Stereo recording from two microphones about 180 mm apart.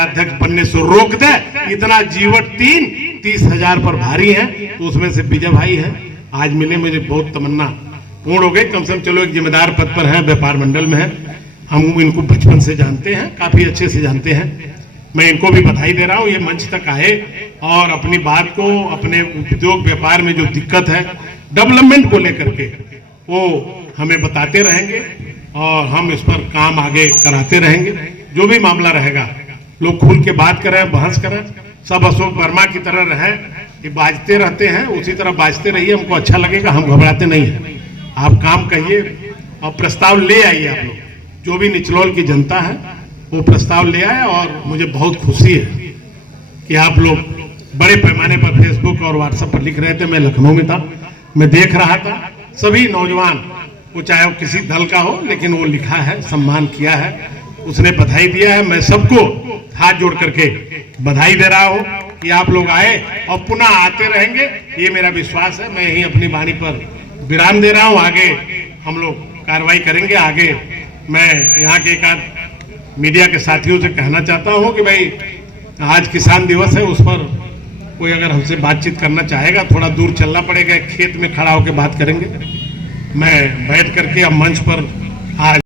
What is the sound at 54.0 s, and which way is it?
A man's voice, 80° right.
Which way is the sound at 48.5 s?
90° right.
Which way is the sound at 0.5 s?
50° right (ahead or behind).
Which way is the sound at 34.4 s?
50° right (ahead or behind).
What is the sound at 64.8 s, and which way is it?
A man's voice, 90° right.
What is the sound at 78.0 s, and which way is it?
A man's voice, 90° right.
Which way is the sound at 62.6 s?
50° right (ahead or behind).